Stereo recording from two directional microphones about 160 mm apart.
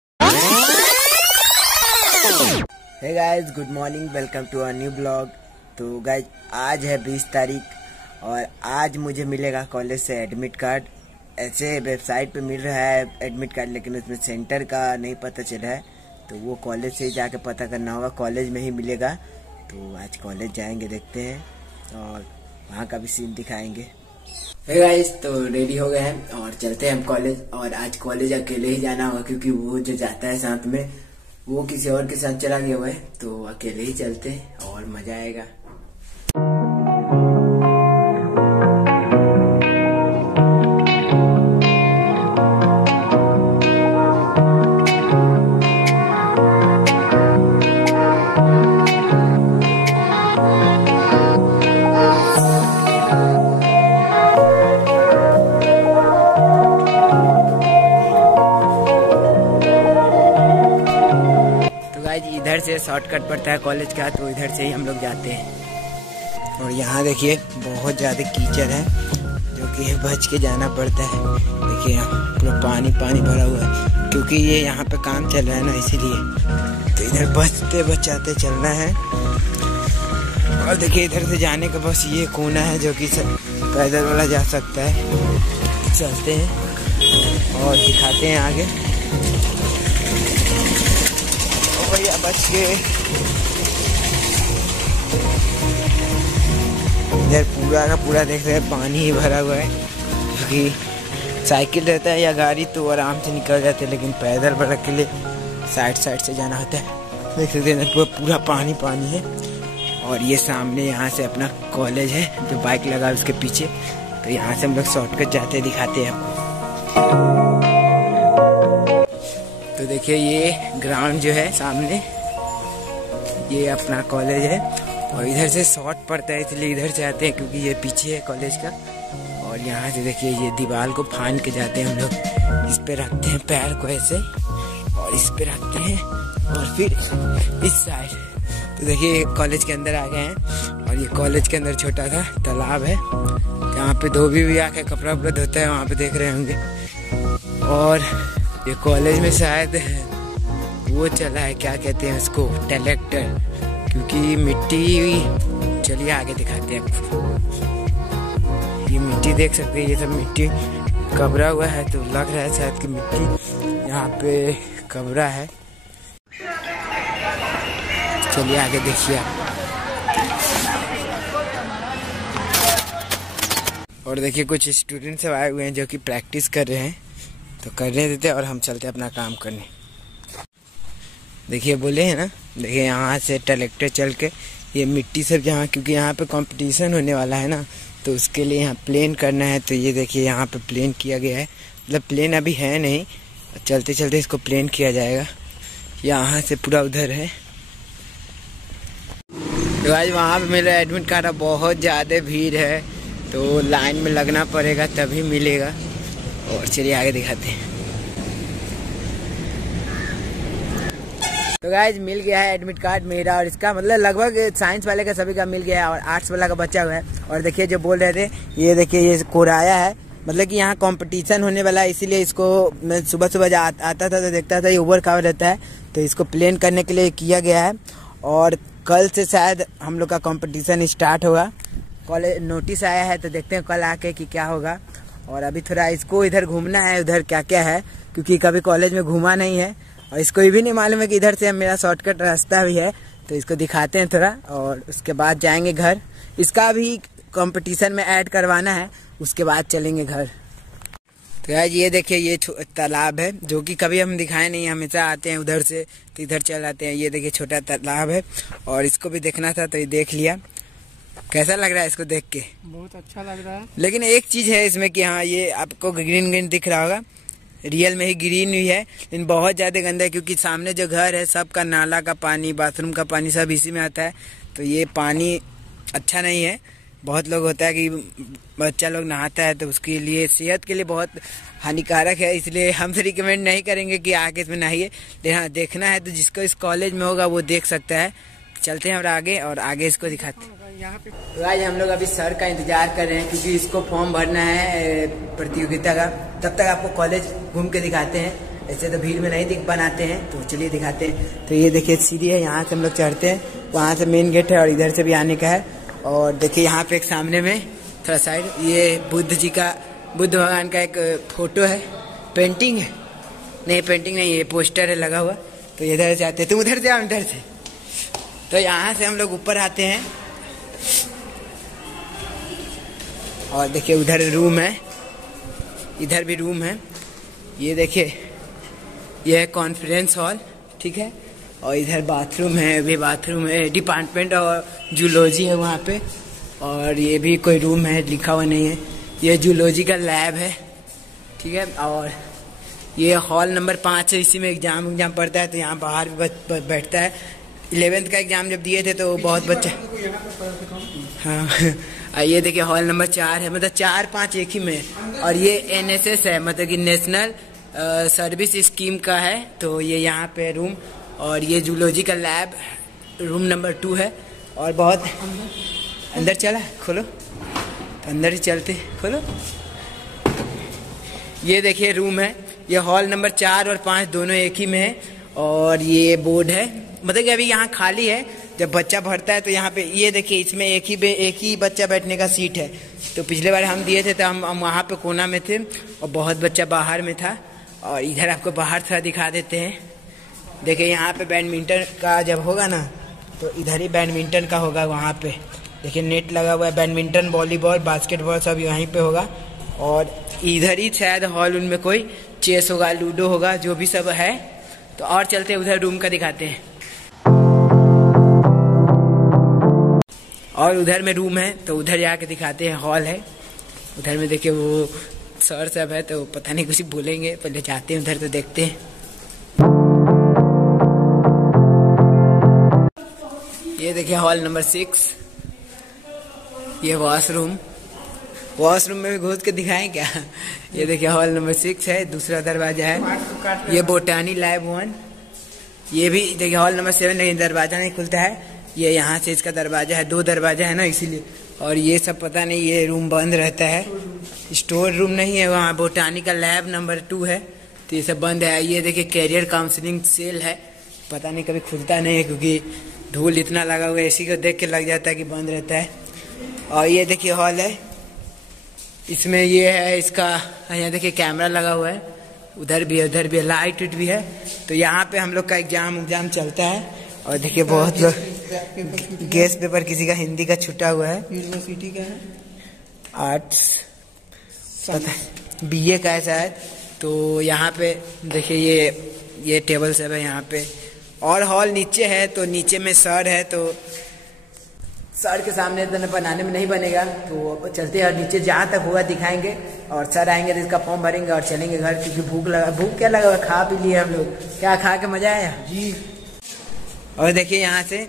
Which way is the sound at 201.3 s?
20° left (ahead or behind).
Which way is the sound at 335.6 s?
25° right (ahead or behind).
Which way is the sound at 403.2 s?
25° right (ahead or behind).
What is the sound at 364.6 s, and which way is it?
A man's voice, 30° left (ahead or behind).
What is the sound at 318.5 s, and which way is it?
A man's voice, 10° right (ahead or behind).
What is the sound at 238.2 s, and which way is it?
Speech, 15° right (ahead or behind).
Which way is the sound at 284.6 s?
Centre (ahead or behind).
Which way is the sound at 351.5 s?
5° right (ahead or behind).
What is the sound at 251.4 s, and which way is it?
Speech, centre (ahead or behind).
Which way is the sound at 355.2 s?
10° right (ahead or behind).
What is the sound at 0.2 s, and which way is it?
Music, centre (ahead or behind).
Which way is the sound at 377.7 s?
10° right (ahead or behind).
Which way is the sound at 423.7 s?
Centre (ahead or behind).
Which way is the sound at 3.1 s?
10° right (ahead or behind).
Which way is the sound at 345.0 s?
20° left (ahead or behind).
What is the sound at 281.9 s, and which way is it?
Speech, centre (ahead or behind).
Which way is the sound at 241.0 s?
Centre (ahead or behind).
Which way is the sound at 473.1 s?
10° right (ahead or behind).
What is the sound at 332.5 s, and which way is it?
A man's voice, centre (ahead or behind).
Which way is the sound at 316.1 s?
20° right (ahead or behind).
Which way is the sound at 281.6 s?
20° right (ahead or behind).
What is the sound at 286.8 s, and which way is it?
A man's voice, 15° right (ahead or behind).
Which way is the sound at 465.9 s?
35° right (ahead or behind).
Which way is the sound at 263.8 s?
Centre (ahead or behind).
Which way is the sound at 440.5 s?
10° right (ahead or behind).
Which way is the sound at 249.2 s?
20° right (ahead or behind).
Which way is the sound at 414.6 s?
15° left (ahead or behind).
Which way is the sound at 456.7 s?
5° right (ahead or behind).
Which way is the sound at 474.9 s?
60° right (ahead or behind).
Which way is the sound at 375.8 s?
25° right (ahead or behind).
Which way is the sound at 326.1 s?
Centre (ahead or behind).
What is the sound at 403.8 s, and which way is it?
A man's voice, 10° right (ahead or behind).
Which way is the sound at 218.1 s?
10° left (ahead or behind).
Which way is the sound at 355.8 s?
10° right (ahead or behind).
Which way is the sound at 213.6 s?
15° right (ahead or behind).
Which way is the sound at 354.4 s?
5° left (ahead or behind).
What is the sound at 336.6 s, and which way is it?
Speech, 10° right (ahead or behind).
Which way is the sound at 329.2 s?
5° right (ahead or behind).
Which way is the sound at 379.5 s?
5° right (ahead or behind).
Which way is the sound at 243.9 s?
10° right (ahead or behind).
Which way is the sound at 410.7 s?
10° right (ahead or behind).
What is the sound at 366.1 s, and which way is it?
Speech, 20° right (ahead or behind).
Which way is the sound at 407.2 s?
Centre (ahead or behind).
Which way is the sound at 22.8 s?
5° right (ahead or behind).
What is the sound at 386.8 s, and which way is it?
A man's voice, 10° left (ahead or behind).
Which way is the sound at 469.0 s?
15° right (ahead or behind).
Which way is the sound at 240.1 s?
Centre (ahead or behind).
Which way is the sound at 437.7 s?
15° right (ahead or behind).